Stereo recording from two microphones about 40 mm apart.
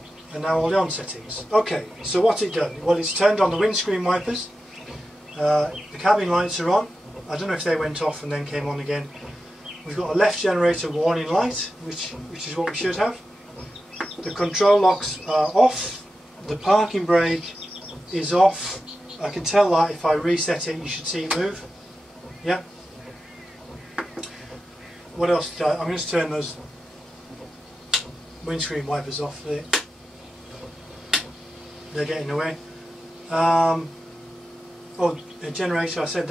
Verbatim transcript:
and now all the on settings. Okay, so what's it done? Well, it's turned on the windscreen wipers, uh, the cabin lights are on. I don't know if they went off and then came on again. We've got a left generator warning light, which, which is what we should have. The control locks are off, the parking brake is off. I can tell that if I reset it, you should see it move. Yeah. What else did I, I'm going to turn those windscreen wipers off. They're, they're getting away. Um, oh, the generator, I said that.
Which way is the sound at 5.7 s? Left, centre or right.
Centre.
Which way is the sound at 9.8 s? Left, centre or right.
Centre.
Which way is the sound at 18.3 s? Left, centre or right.
Centre.